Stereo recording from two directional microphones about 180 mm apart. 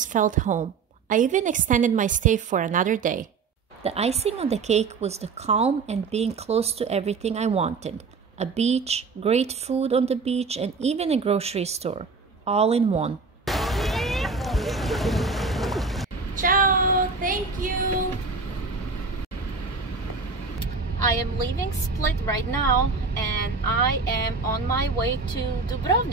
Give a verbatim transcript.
felt home. I even extended my stay for another day. The icing on the cake was the calm and being close to everything I wanted. A beach, great food on the beach, and even a grocery store, all in one. Ciao! Thank you! I am leaving Split right now, and I am on my way to Dubrovnik.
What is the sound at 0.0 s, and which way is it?
A woman's voice, 45° right (ahead or behind).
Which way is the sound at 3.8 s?
35° right (ahead or behind).